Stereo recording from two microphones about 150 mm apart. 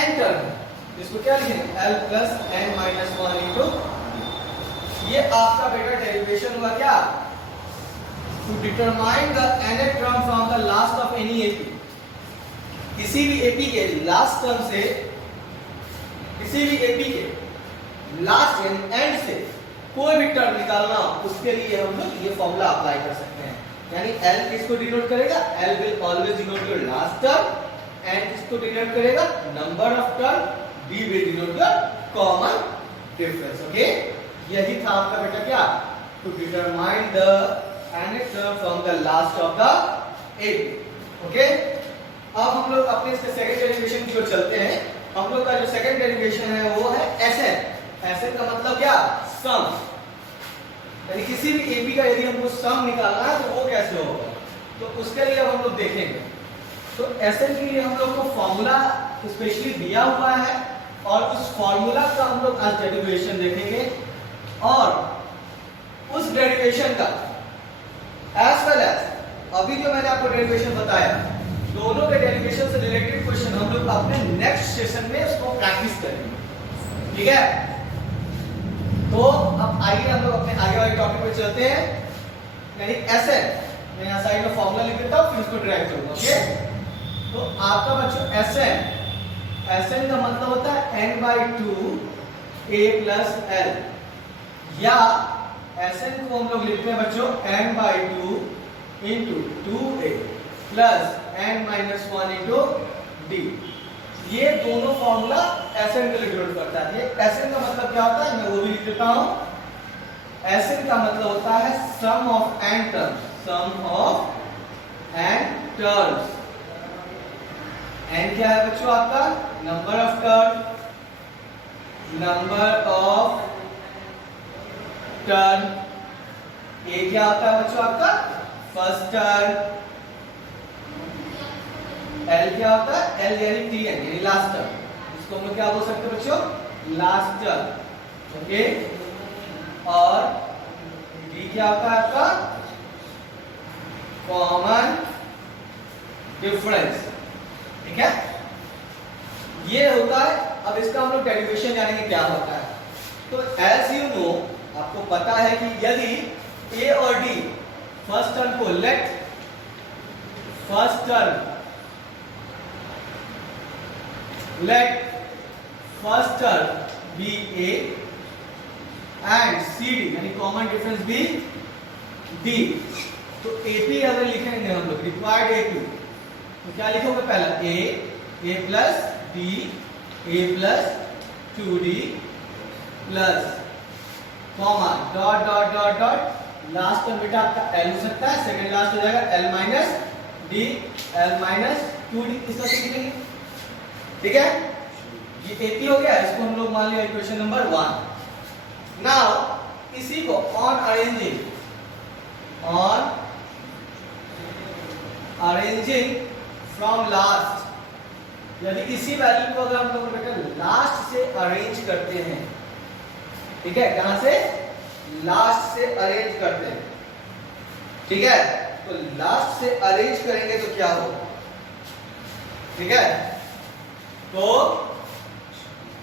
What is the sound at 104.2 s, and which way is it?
Speech, centre (ahead or behind).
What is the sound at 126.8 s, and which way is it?
Speech, centre (ahead or behind).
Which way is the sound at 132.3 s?
Centre (ahead or behind).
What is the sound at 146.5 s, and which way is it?
A man's voice, centre (ahead or behind).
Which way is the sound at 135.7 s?
Centre (ahead or behind).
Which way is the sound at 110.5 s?
Centre (ahead or behind).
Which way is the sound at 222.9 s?
Centre (ahead or behind).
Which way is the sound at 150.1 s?
Centre (ahead or behind).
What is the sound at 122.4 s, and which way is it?
Speech, centre (ahead or behind).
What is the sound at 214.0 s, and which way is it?
Speech, centre (ahead or behind).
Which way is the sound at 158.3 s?
20° left (ahead or behind).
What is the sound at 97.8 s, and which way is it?
Speech, centre (ahead or behind).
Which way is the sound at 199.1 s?
Centre (ahead or behind).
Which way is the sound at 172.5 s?
Centre (ahead or behind).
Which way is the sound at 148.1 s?
Centre (ahead or behind).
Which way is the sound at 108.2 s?
Centre (ahead or behind).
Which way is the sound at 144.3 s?
Centre (ahead or behind).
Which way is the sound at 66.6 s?
Centre (ahead or behind).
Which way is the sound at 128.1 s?
Centre (ahead or behind).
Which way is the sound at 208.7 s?
Centre (ahead or behind).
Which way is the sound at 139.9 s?
Centre (ahead or behind).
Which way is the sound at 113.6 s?
Centre (ahead or behind).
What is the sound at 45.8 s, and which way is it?
A woman's voice, centre (ahead or behind).